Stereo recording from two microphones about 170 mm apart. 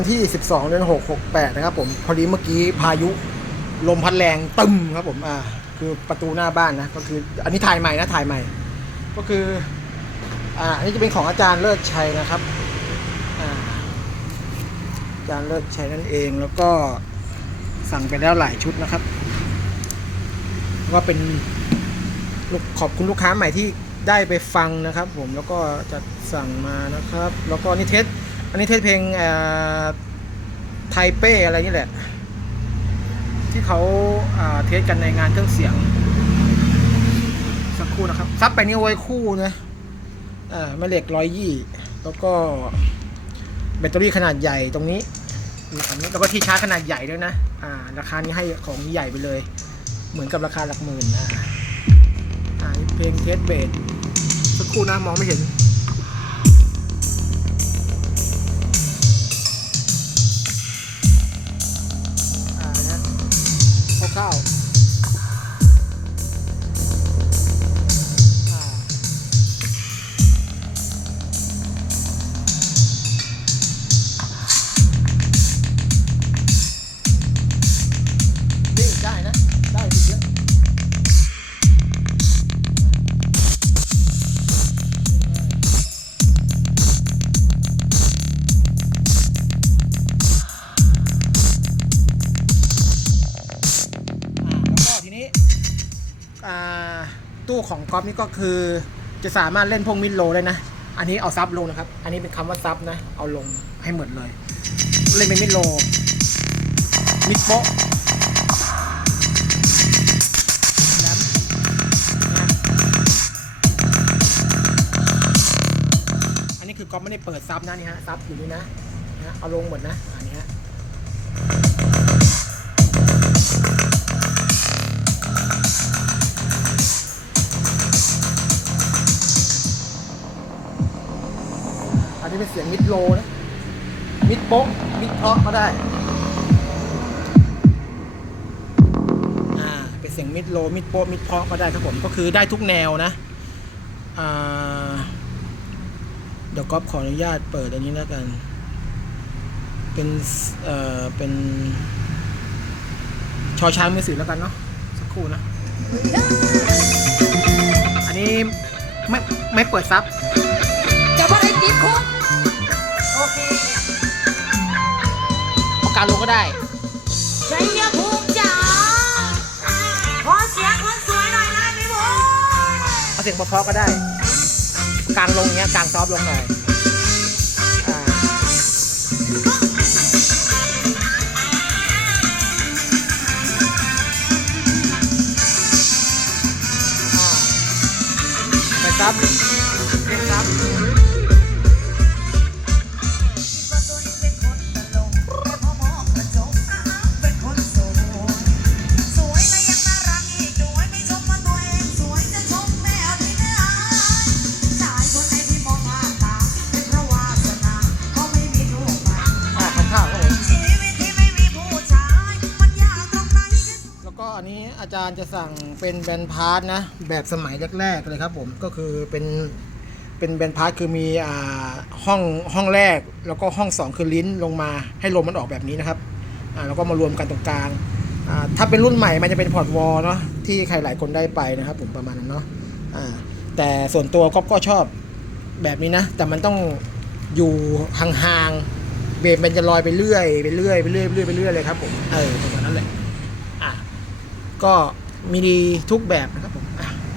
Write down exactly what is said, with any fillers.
ที่สิบสองเดือนหก หกแปดนะครับผมพอดีเมื่อกี้พายุลมพัดแรงตึมครับผมอ่าคือประตูหน้าบ้านนะก็คืออันนี้ถ่ายใหม่นะถ่ายใหม่ก็คืออ่าอันนี้จะเป็นของอาจารย์เลิศชัยนะครับอ่าอาจารย์เลิศชัยนั่นเองแล้วก็สั่งไปแล้วหลายชุดนะครับว่าเป็นขอบคุณลูกค้าใหม่ที่ได้ไปฟังนะครับผมแล้วก็จะสั่งมานะครับแล้วก็นี่เทสอันนี้เทสเพลงไทเป้อะไรนี่แหละที่เขาเทสกันในงานเครื่องเสียงสักครู่นะครับซับไปนี่ไว้คู่นะอ่าแม่เหล็กร้อยยี่แล้วก็แบตเตอรี่ขนาดใหญ่ตรงนี้แล้วก็ที่ชาร์จขนาดใหญ่ด้วยนะอ่าราคานี้ให้ของใหญ่ไปเลยเหมือนกับราคาหลักหมื่นอ่าอ่าเพลงเทสเบสสักครู่นะมองไม่เห็นอ่านะคร่าวๆตู้ของก๊อฟนี่ก็คือจะสามารถเล่นพวกมิดโลได้นะอันนี้เอาซับลงนะครับอันนี้เป็นคำว่าซับนะเอาลงให้หมดเลยเล่นเป็นมิดโลมิดโป๊ะอันนี้คือก๊อฟไม่ได้เปิดซับนะนี่ฮะซับอยู่นี่นะนะเอาลงหมดนะอันนี้ฮะอันนี้เป็นเสียงมิดโลนะมิดโป๊ะมิดเพาะก็ได้อ่าเป็นเสียงมิดโลมิดโป๊ะมิดเพาะก็ได้ครับผมก็คือได้ทุกแนวนะอ่าเดี๋ยวก๊อฟขออนุญาตเปิดอันนี้แล้วกันเป็นเอ่อเป็นชอช้างมิวสิกแล้วกันเนาะสักครู่นะอันนี้ไม่ไม่เปิดซับจะว่าได้จิ๊บคุ้มโอเคเอาการลงก็ได้ชัยภูมิจ๋าขอเสียงคนสวยหน่อยนะพี่บุ๋มเอาเสียงเพราะๆก็ได้การลงเนี้ยการซอฟลงหน่อยอ่าไปซับไปซับอันนี้อาจารย์จะสั่งเป็นแบนพาร์ทนะแบบสมัยแรกๆเลยครับผมก็คือเป็นเป็นแบนพาร์ทคือมีอ่าห้องห้องแรกแล้วก็ห้องสองคือลิ้นลงมาให้ลมมันออกแบบนี้นะครับอ่าแล้วก็มารวมกันตรงกลางอ่าถ้าเป็นรุ่นใหม่มันจะเป็นพอร์ตวอลเนาะที่ใครหลายคนได้ไปนะครับผมประมาณนั้นเนาะอ่าแต่ส่วนตัวก็ก็ชอบแบบนี้นะแต่มันต้องอยู่ห่างๆเบสมันจะลอยไปเรื่อยไปเรื่อยไปเรื่อยไปเรื่อยไปเรื่อยเลยครับผมเออประมาณนั้นแหละก็มีดีทุกแบบนะครับผม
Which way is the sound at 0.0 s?
15° left (ahead or behind).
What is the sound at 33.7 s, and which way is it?
Speech, 10° left (ahead or behind).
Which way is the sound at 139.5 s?
35° left (ahead or behind).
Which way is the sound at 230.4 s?
20° left (ahead or behind).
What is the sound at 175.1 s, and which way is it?
Speech, 10° left (ahead or behind).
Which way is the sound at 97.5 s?
20° left (ahead or behind).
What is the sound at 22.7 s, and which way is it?
Speech, 20° left (ahead or behind).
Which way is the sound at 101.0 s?
10° left (ahead or behind).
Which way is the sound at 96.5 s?
25° left (ahead or behind).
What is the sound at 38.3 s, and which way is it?
Speech, centre (ahead or behind).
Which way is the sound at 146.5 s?
40° left (ahead or behind).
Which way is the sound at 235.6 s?
35° left (ahead or behind).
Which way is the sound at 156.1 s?
40° right (ahead or behind).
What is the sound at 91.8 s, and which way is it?
Music, 25° left (ahead or behind).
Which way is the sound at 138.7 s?
15° right (ahead or behind).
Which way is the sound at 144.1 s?
40° left (ahead or behind).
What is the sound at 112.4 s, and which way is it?
Music, 10° right (ahead or behind).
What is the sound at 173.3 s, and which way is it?
Speech, 10° left (ahead or behind).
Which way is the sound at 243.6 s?
35° left (ahead or behind).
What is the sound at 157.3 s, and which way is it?
Music, 40° right (ahead or behind).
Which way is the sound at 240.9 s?
Centre (ahead or behind).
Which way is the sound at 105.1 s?
25° left (ahead or behind).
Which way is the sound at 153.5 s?
40° left (ahead or behind).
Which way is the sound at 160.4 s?
40° right (ahead or behind).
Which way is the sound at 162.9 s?
10° right (ahead or behind).